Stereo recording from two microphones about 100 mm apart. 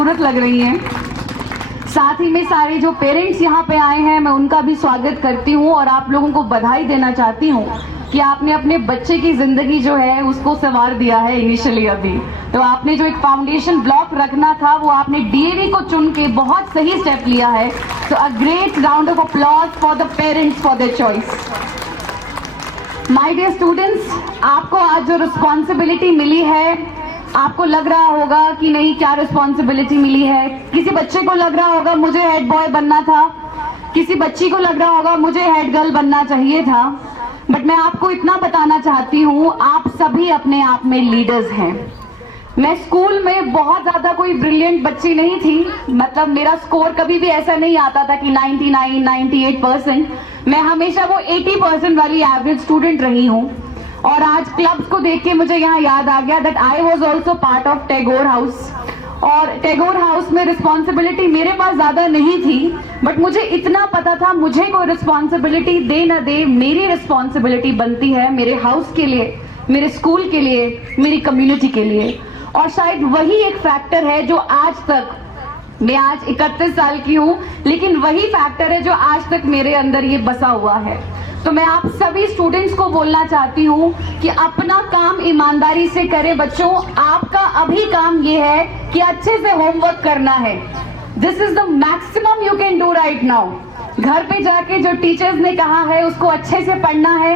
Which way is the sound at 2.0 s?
45° right (ahead or behind).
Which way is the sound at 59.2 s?
40° right (ahead or behind).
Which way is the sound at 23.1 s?
40° right (ahead or behind).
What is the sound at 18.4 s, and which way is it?
A woman's voice, 45° right (ahead or behind).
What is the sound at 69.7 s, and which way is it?
A man's voice, 40° right (ahead or behind).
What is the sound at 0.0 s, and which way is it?
A woman's voice, 45° right (ahead or behind).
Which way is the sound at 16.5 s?
35° right (ahead or behind).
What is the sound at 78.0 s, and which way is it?
A woman's voice, 40° right (ahead or behind).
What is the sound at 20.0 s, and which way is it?
A woman's voice, 40° right (ahead or behind).